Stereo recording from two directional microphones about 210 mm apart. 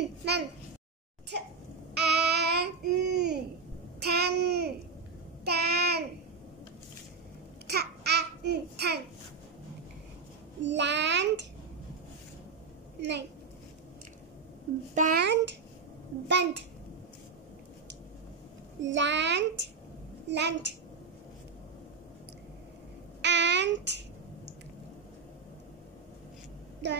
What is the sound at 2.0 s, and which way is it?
Child singing, 50° right (ahead or behind).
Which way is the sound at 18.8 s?
60° right (ahead or behind).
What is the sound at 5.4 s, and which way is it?
Child singing, 50° right (ahead or behind).